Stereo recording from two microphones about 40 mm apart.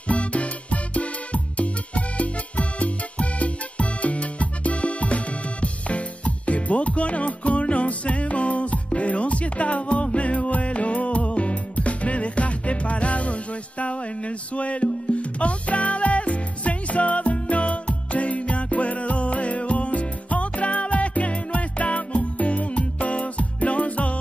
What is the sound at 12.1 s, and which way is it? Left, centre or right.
Music, left.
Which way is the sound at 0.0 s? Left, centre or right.
Left.